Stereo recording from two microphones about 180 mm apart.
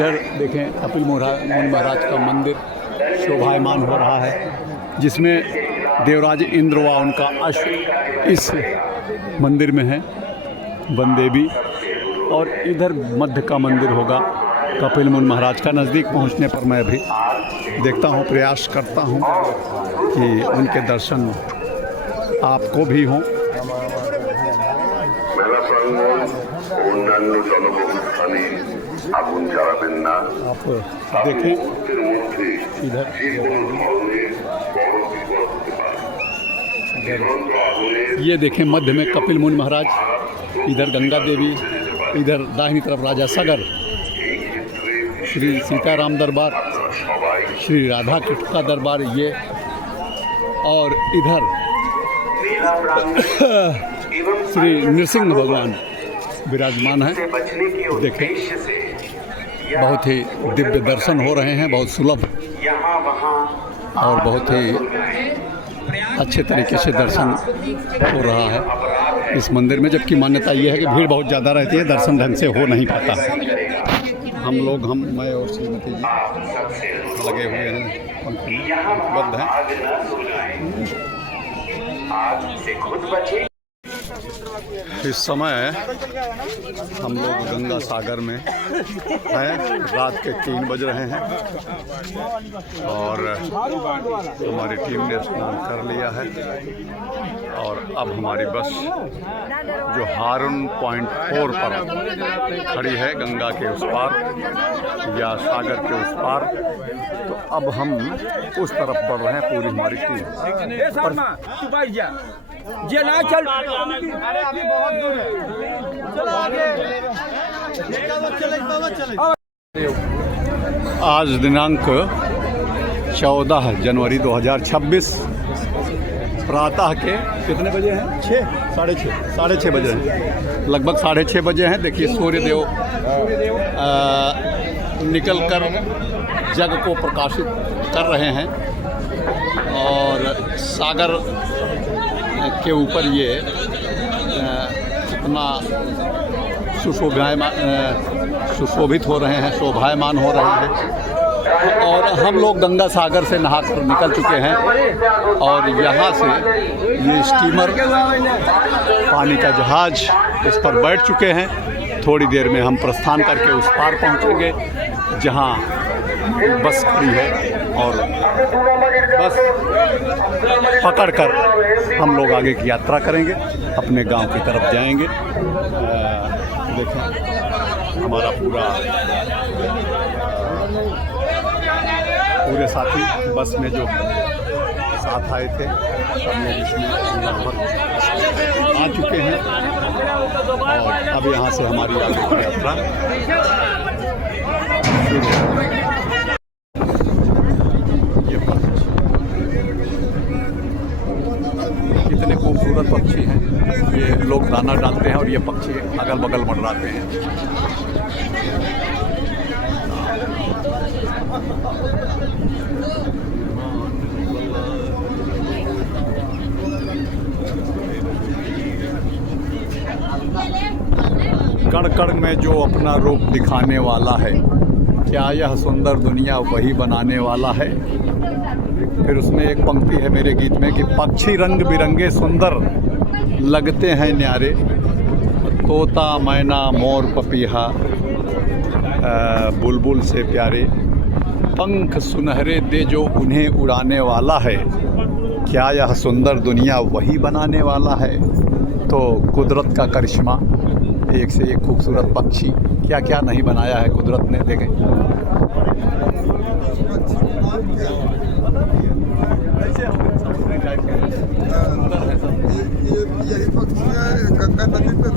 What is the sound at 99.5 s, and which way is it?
Speech, 25° left (ahead or behind).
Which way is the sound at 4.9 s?
70° left (ahead or behind).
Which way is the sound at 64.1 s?
60° left (ahead or behind).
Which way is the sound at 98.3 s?
10° right (ahead or behind).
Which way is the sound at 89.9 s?
15° left (ahead or behind).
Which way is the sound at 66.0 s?
65° left (ahead or behind).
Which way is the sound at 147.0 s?
5° left (ahead or behind).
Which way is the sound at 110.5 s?
85° right.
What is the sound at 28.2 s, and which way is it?
Chatter, 55° right (ahead or behind).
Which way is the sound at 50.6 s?
60° left (ahead or behind).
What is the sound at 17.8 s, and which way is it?
Speech, 65° left (ahead or behind).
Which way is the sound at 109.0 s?
20° right (ahead or behind).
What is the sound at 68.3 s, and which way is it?
A man's voice, 60° left (ahead or behind).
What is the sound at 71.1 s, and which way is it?
A man's voice, 55° left (ahead or behind).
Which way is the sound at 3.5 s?
40° left (ahead or behind).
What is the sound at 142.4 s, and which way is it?
A man's voice, centre (ahead or behind).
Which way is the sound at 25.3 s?
70° right (ahead or behind).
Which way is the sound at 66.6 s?
60° left (ahead or behind).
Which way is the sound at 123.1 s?
5° right (ahead or behind).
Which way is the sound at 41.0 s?
40° left (ahead or behind).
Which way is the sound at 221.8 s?
20° right (ahead or behind).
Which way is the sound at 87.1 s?
40° left (ahead or behind).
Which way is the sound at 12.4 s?
30° left (ahead or behind).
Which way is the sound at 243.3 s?
20° right (ahead or behind).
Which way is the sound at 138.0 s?
5° left (ahead or behind).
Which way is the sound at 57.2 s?
10° right (ahead or behind).